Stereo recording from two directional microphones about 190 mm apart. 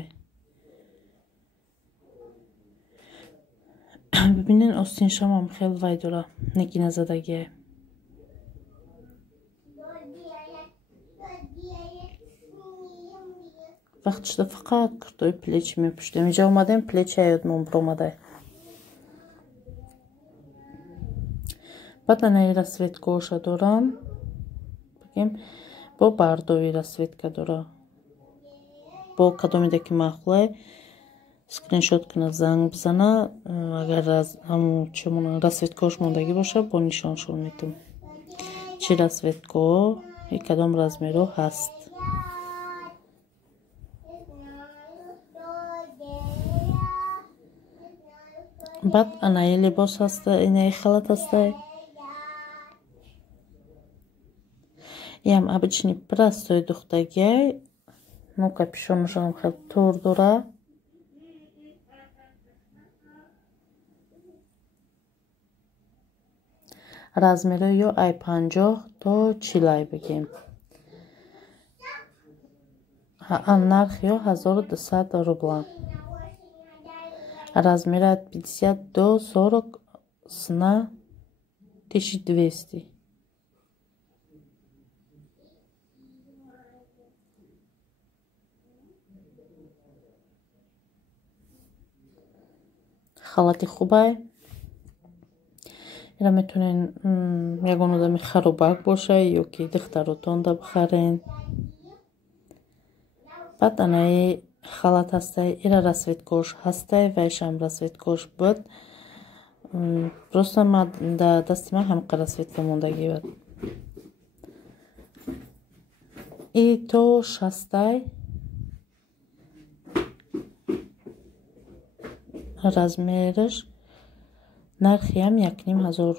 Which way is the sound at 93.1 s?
25° left (ahead or behind).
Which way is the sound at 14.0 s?
20° left (ahead or behind).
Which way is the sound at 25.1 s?
20° left (ahead or behind).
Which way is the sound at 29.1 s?
25° left (ahead or behind).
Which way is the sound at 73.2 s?
20° left (ahead or behind).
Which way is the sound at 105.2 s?
30° left (ahead or behind).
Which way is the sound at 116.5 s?
20° left (ahead or behind).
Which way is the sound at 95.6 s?
25° left (ahead or behind).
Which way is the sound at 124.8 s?
30° left (ahead or behind).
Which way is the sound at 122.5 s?
30° left (ahead or behind).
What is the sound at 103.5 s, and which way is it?
Speech, 30° left (ahead or behind).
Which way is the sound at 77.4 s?
25° left (ahead or behind).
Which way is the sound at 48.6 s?
25° left (ahead or behind).